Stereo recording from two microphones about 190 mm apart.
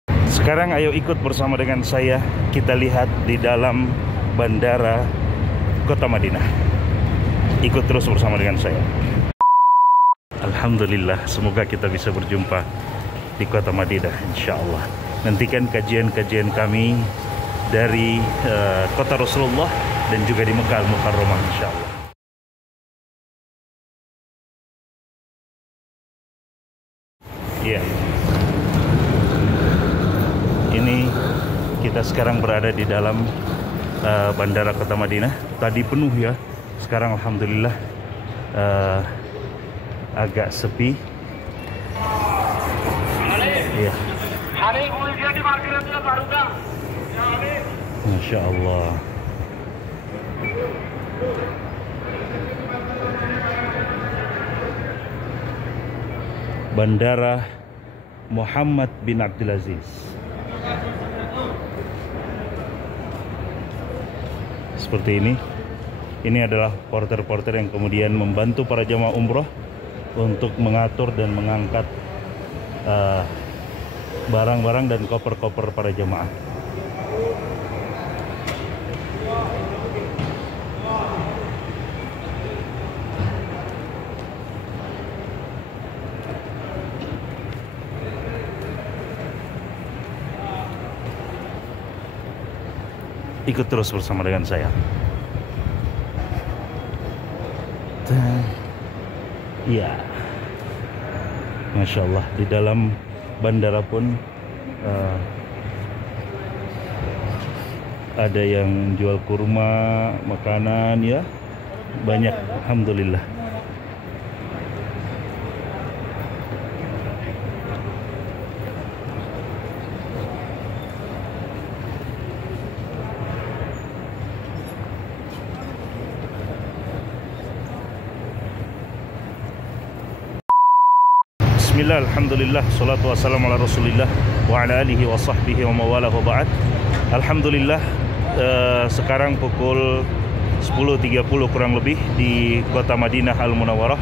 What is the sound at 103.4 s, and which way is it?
Speech, 30° left (ahead or behind).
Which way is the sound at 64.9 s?
30° left (ahead or behind).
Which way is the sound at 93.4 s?
Centre (ahead or behind).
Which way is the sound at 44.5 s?
20° right (ahead or behind).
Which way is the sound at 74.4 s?
30° left (ahead or behind).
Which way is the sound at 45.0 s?
10° right (ahead or behind).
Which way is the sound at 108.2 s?
35° left (ahead or behind).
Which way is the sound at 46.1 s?
15° left (ahead or behind).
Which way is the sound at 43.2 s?
50° right (ahead or behind).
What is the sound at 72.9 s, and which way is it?
Speech, 30° left (ahead or behind).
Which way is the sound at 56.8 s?
25° left (ahead or behind).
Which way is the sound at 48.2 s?
40° left (ahead or behind).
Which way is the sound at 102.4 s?
35° left (ahead or behind).